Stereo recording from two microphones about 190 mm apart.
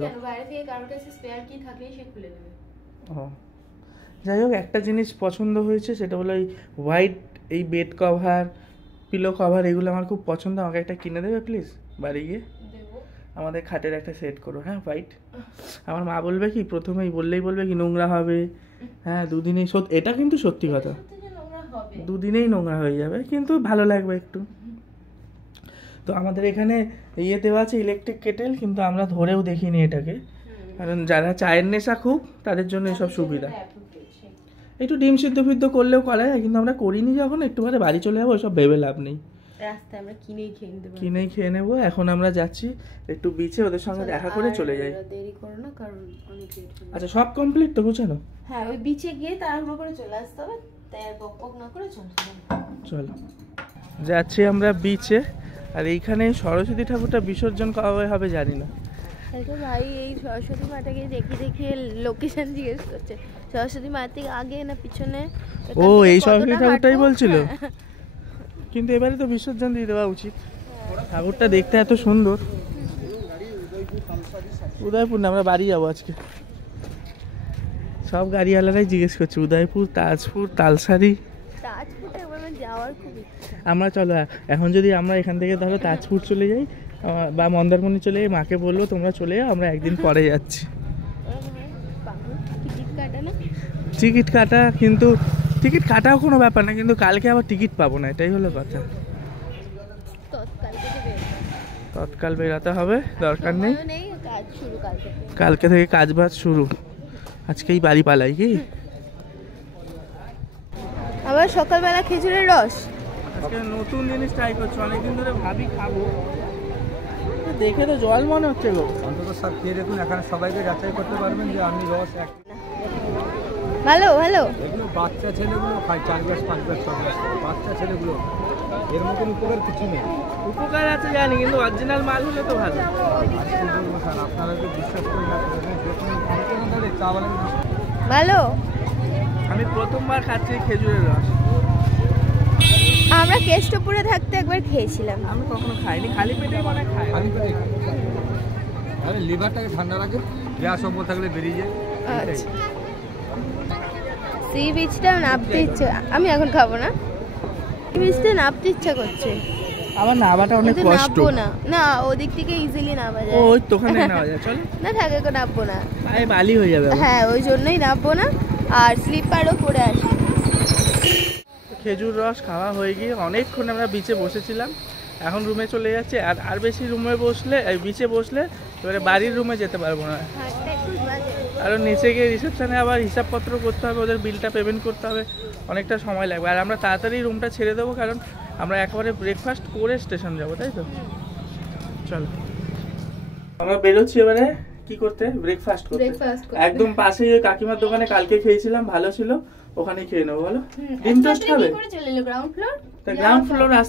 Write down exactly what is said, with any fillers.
কেন বাইরে থেকে কারোর কাছে স্পেয়ার কি থাকলে সে খুলে নেবে। ও যাই হোক, একটা জিনিস পছন্দ হয়েছে, সেটা হলো এই হোয়াইট এই বেড কভার, পিলো কভার, এগুলো আমার খুব পছন্দ। আমাকে একটা কিনে দেবে প্লিজ, বাড়ি গিয়ে আমাদের খাটের একটা সেট করো। হ্যাঁ হোয়াইট। আমার মা বলবে কি, প্রথমেই বললেই বলবে কি নোংরা হবে। হ্যাঁ দুদিনেই, সত্যি এটা কিন্তু সত্যি কথা, দুদিনেই নোংরা হয়ে যাবে, কিন্তু ভালো লাগবে একটু। তো আমাদের এখানে ইয়ে দেওয়া আছে ইলেকট্রিক কেটেল, কিন্তু আমরা ধরেও দেখিনি এটাকে, কারণ যারা চায়ের নেশা খুব তাদের জন্য এসব সুবিধা। একটু ডিম সিদ্ধ ফিদ্ধ করলেও করা যায়, কিন্তু আমরা করিনি যখন, একটু পরে বাড়ি চলে যাবো, ওইসব ভেবে লাভ নেই, রাস্তায় আমরা কিনেই খেয়ে নেবো কিনেই খেয়ে নেবো। এখন আমরা যাচ্ছি একটু বিচে, ওদের সঙ্গে দেখা করে চলে যাই। দেরি করো না, কারণ অনেক লেট হয়ে। আচ্ছা সব কমপ্লিট তো বুঝানো? হ্যাঁ, ওই বিচে গিয়ে তাড়াহুড়ো করে চলে আসতে হবে, তাই আর বকবক না করে চল। চলো যাচ্ছি আমরা বিচে। আর এইখানে সরস্বতী ঠাকুরটা বিসর্জন কবে হবে জানি না। তো ভাই এই সরস্বতী মাটাকে দেখি দেখি লোকেশন জিজ্ঞেস করছে, সরস্বতী মা থেকে আগে না পিছনে। ও এই সরস্বতী ঠাকুরটাই বলছিল, কিন্তু এবারে তো বিসর্জন দিয়ে দেওয়া উচিত। ঠাকুরটা দেখতে এত সুন্দর। উদয়পুর না, আমরা বাড়ি যাবো আজকে। সব গাড়িওয়ালারাই জিজ্ঞেস করছে উদয়পুর, তাজপুর, তালসারি। আমরা চলো এখন, যদি আমরা এখান থেকে ধরো তাজপুর চলে যাই বা মন্দারমণি চলে যাই, মাকে বলবো তোমরা চলে যাও, আমরা একদিন পরে যাচ্ছি। টিকিট কাটা, কিন্তু টিকিট কাটাও কোনো ব্যাপার না, কিন্তু কালকে আবার টিকিট পাবো না, এটাই হলো কথা। তৎকাল বেরাতে হবে, দরকার নেই, কালকে থেকে কাজ বাজ শুরু। আজকেই বাড়ি পালাই কি আবার সকালবেলা খেজুরের রস। আজকে নতুন জিনিস ট্রাই করছি, অনেকদিন ধরে ভাবি খাবো, দেখে তো জল মনে হচ্ছে গো। অন্তত সব খেয়ে দেখুন, এখানে সবাইকে যাচাই করতে পারবেন যে আমি রস এক ভালো ভালো। এগুলো বাচ্চা ছেলেগুলো খায়, চার গ্লাস পাঁচ গ্লাস ছ গ্লাস, বাচ্চা ছেলেগুলো, এর মতন উপকার কিছু নেই। উপকার আছে জানি, কিন্তু অরিজিনাল মাল হলে তো ভালো। আপনারা তো বিশ্বাস করেন না, ধরে চাওয়ালে ভালো। আমি প্রথমবার খাচ্ছি খেজুরের রস। আমরা কেষ্টপুরে থাকতে একবার খেয়েছিলাম, আমি কখনো খাইনি, খালি পেটে মনে খাই। খালি পেটে আরে লিভারটাকে ঠান্ডা রাখে, গ্যাস অম্বল থাকলে বেরিয়ে যায়। আচ্ছা সি বিচটা নামতে ইচ্ছে, আমি এখন খাবো না। সি বিচটা নামতে ইচ্ছা করছে, আবার নামাটা অনেক কষ্ট। নামবো না, না ওদিক থেকে ইজিলি নামা যায়। ওই তো ওখানে নামা যায়, চলো না থাকে কো নামবো না, পায়ে বালি হয়ে যাবে। হ্যাঁ ওই জন্যই নামবো না, আর স্লিপারও পরে আসি। খেজুর রস খাওয়া হয়ে গিয়ে অনেকক্ষণ আমরা বিচে বসেছিলাম, এখন রুমে চলে যাচ্ছে। আর আর বেশি রুমে বসলে, বিচে বসলে এবারে বাড়ির রুমে যেতে পারবো না, কারণ নিচে গিয়ে রিসেপশনে আবার হিসাবপত্র করতে হবে, ওদের বিলটা পেমেন্ট করতে হবে, অনেকটা সময় লাগবে। আর আমরা তাড়াতাড়ি রুমটা ছেড়ে দেবো, কারণ আমরা একবারে ব্রেকফাস্ট করে স্টেশন যাবো, তাই তো? চলো আমরা বেরোচ্ছি এবারে কি করতে, ব্রেকফাস্ট করতে। একদম পাশে কাকিমার দোকানে কালকে খেয়েছিলাম, ভালো ছিল, ওখানে খেয়ে নেবো। বলো ডিম টোস্ট খাবে? Ground floor, ground floor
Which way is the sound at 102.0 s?
5° left (ahead or behind).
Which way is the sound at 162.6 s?
10° right (ahead or behind).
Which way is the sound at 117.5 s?
25° left (ahead or behind).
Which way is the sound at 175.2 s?
Centre (ahead or behind).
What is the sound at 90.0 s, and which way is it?
A man's voice, 60° left (ahead or behind).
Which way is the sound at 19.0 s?
25° left (ahead or behind).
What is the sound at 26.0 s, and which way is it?
Speech, 45° left (ahead or behind).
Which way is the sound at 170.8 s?
55° right (ahead or behind).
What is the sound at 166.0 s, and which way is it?
Speech, 60° right (ahead or behind).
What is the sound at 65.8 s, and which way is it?
Speech, 55° left (ahead or behind).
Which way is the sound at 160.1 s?
30° right (ahead or behind).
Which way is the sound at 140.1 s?
5° left (ahead or behind).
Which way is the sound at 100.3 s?
65° left (ahead or behind).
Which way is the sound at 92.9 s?
45° left (ahead or behind).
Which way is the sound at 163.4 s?
50° right (ahead or behind).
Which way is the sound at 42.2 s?
30° left (ahead or behind).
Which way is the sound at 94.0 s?
60° left (ahead or behind).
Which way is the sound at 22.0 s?
15° left (ahead or behind).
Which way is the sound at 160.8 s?
45° right (ahead or behind).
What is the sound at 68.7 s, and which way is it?
Speech, 45° left (ahead or behind).